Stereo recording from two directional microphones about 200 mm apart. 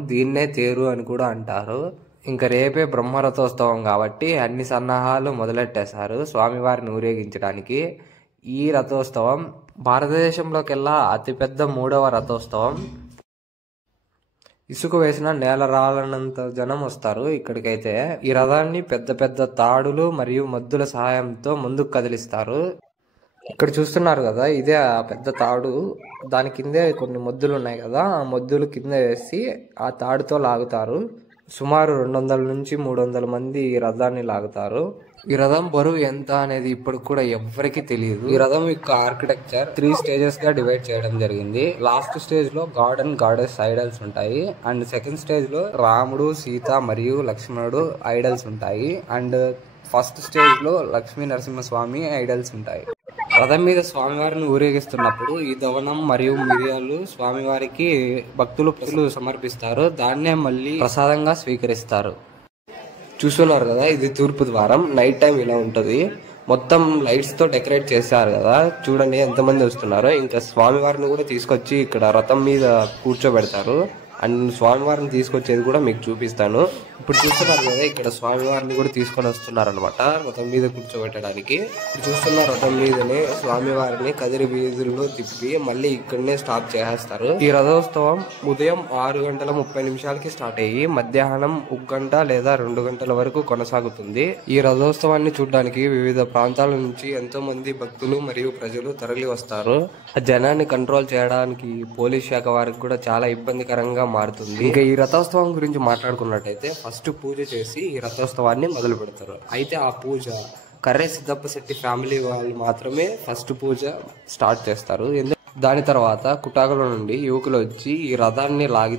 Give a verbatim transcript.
దీన్నే తేరు అని కూడా అంటారు. ఇంకా రేపే బ్రహ్మరథోత్సవం కాబట్టి అన్ని సన్నాహాలు మొదలెట్టేశారు స్వామివారిని ఊరేగించడానికి. ఈ రథోత్సవం భారతదేశంలోకెల్లా అతిపెద్ద మూడవ రథోత్సవం. ఇసుక వేసిన నేల రాలనంత జనం వస్తారు ఇక్కడికైతే. ఈ రథాన్ని పెద్ద పెద్ద తాడులు మరియు మద్దుల సహాయంతో ముందుకు కదిలిస్తారు. ఇక్కడ చూస్తున్నారు కదా, ఇదే ఆ పెద్ద తాడు. దాని కిందే కొన్ని మొద్దులు ఉన్నాయి కదా, ఆ మొద్దులు కింద వేసి ఆ తాడుతో లాగుతారు. సుమారు రెండు వందల నుంచి మూడు వందల మంది ఈ రథాన్ని లాగుతారు. ఈ రథం బరువు ఎంత అనేది ఇప్పుడు కూడా ఎవ్వరికి తెలియదు. ఈ రథం యొక్క ఆర్కిటెక్చర్ త్రీ స్టేజెస్ గా డివైడ్ చేయడం జరిగింది. లాస్ట్ స్టేజ్ లో గాడ్ అండ్ గాడెస్ ఐడల్స్ ఉంటాయి. అండ్ సెకండ్ స్టేజ్ లో రాముడు, సీత మరియు లక్ష్మణుడు ఐడల్స్ ఉంటాయి. అండ్ ఫస్ట్ స్టేజ్ లో లక్ష్మీ నరసింహస్వామి ఐడల్స్ ఉంటాయి. రథం మీద స్వామివారిని ఊరేగిస్తున్నప్పుడు ఈ దవనం మరియు మిరియాలు స్వామివారికి భక్తులు పూలు సమర్పిస్తారు. దాన్నే మళ్ళీ ప్రసాదంగా స్వీకరిస్తారు. చూస్తున్నారు కదా, ఇది తూర్పు ద్వారం. నైట్ టైం ఇలా ఉంటది. మొత్తం లైట్స్ తో డెకరేట్ చేశారు కదా, చూడండి ఎంతమంది వస్తున్నారో. ఇంకా స్వామివారిని కూడా తీసుకొచ్చి ఇక్కడ రథం మీద కూర్చోబెడతారు. అండ్ స్వామివారిని తీసుకొచ్చేది కూడా మీకు చూపిస్తాను. ఇప్పుడు చూస్తున్నారు కదా, ఇక్కడ స్వామివారిని కూడా తీసుకొని వస్తున్నారు అనమాట రథం మీద కూర్చోబెట్టడానికి. ఇప్పుడు చూస్తున్న రథం మీదనే స్వామివారిని కదిరి వీధుల్లో తిప్పి మళ్ళీ ఇక్కడనే స్టాప్ చేసేస్తారు. ఈ రథోత్సవం ఉదయం ఆరు గంటల ముప్పై నిమిషాలకి స్టార్ట్ అయ్యి మధ్యాహ్నం ఒక గంట లేదా రెండు గంటల వరకు కొనసాగుతుంది. ఈ రథోత్సవాన్ని చూడడానికి వివిధ ప్రాంతాల నుంచి ఎంతో మంది భక్తులు మరియు ప్రజలు తరలి వస్తారు. ఆ జనాన్ని కంట్రోల్ చేయడానికి పోలీస్ శాఖ వారికి కూడా చాలా ఇబ్బందికరంగా మారుతుంది. ఇంకా ఈ రథోత్సవం గురించి మాట్లాడుకున్నట్టయితే ఫస్ట్ పూజ చేసి ఈ రథోత్సవాన్ని మొదలు పెడతారు. అయితే ఆ పూజ కర్రే సిద్ధప్ప శెట్టి ఫ్యామిలీ వాళ్ళు మాత్రమే ఫస్ట్ పూజ స్టార్ట్ చేస్తారు. దాని తర్వాత కుటాకుల నుండి యువకులు వచ్చి ఈ రథాన్ని లాగి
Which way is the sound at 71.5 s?
35° right (ahead or behind).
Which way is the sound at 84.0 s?
40° right (ahead or behind).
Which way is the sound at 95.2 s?
40° right (ahead or behind).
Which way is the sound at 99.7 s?
35° right (ahead or behind).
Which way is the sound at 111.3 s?
Centre (ahead or behind).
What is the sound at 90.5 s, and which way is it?
A man's voice, 35° right (ahead or behind).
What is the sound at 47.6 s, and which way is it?
Speech, 20° right (ahead or behind).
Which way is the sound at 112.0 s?
40° right (ahead or behind).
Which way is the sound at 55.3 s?
35° right (ahead or behind).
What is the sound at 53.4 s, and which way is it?
A man's voice, 35° right (ahead or behind).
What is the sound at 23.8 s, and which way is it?
A man's voice, 10° right (ahead or behind).